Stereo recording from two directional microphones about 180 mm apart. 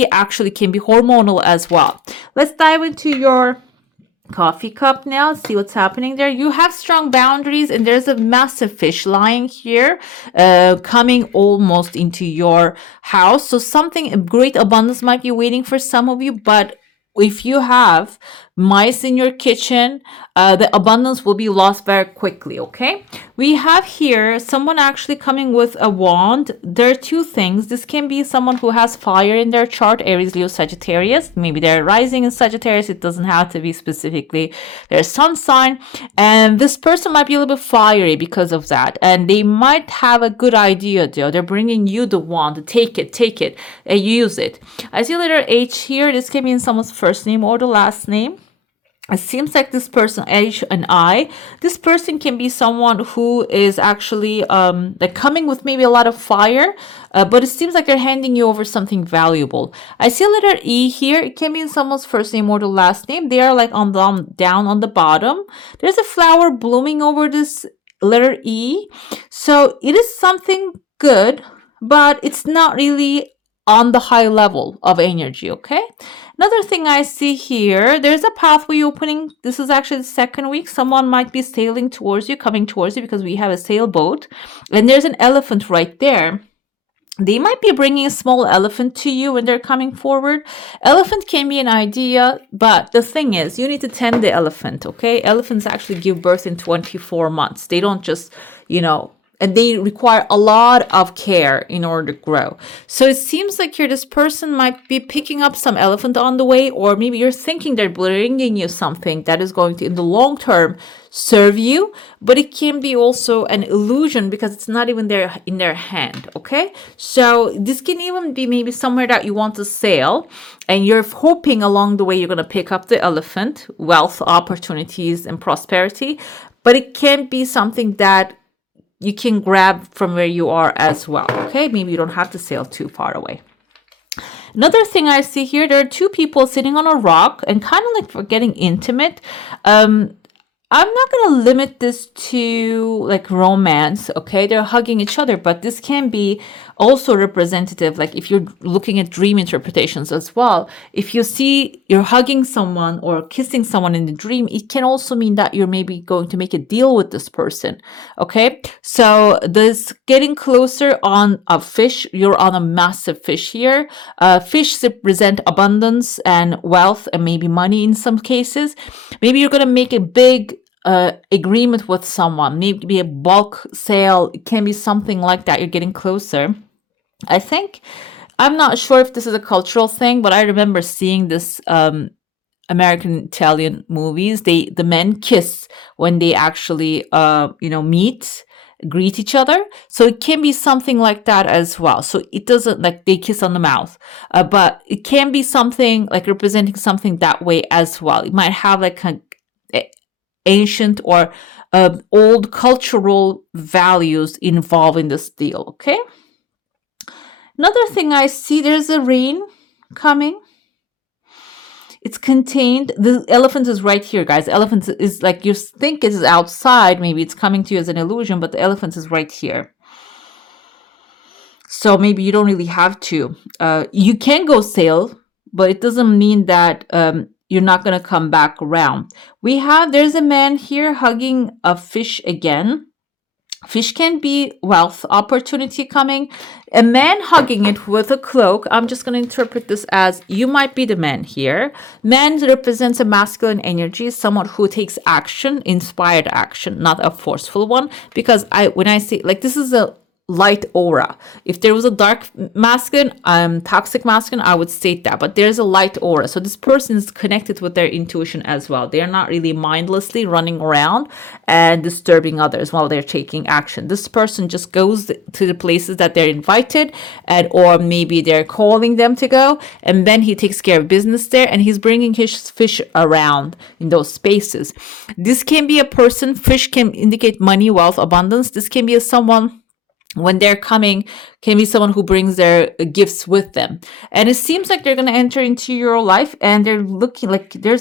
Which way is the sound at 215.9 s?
20° left (ahead or behind).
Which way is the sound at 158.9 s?
40° left (ahead or behind).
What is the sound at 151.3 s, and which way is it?
Speech, 35° left (ahead or behind).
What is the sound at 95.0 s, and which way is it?
Speech, 35° left (ahead or behind).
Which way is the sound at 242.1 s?
25° left (ahead or behind).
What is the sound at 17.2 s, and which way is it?
Speech, 25° left (ahead or behind).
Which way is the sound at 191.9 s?
40° left (ahead or behind).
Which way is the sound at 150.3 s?
5° right (ahead or behind).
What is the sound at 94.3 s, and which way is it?
Speech, 15° left (ahead or behind).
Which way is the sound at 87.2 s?
50° left (ahead or behind).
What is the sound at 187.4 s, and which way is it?
Speech, 60° left (ahead or behind).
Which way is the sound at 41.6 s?
5° left (ahead or behind).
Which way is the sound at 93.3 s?
10° right (ahead or behind).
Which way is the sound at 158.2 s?
30° left (ahead or behind).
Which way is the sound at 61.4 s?
20° left (ahead or behind).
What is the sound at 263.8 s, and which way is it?
Speech, 20° left (ahead or behind).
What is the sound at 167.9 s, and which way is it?
A woman's voice, 30° left (ahead or behind).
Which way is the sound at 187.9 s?
30° left (ahead or behind).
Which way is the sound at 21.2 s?
5° left (ahead or behind).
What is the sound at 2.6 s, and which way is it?
A woman's voice, 5° right (ahead or behind).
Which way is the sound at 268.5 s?
15° left (ahead or behind).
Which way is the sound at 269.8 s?
40° left (ahead or behind).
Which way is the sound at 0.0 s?
45° left (ahead or behind).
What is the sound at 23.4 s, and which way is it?
Speech, 30° left (ahead or behind).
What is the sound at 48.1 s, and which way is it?
Speech, 35° left (ahead or behind).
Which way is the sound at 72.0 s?
25° left (ahead or behind).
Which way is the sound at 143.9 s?
25° left (ahead or behind).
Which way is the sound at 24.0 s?
40° left (ahead or behind).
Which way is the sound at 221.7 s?
30° left (ahead or behind).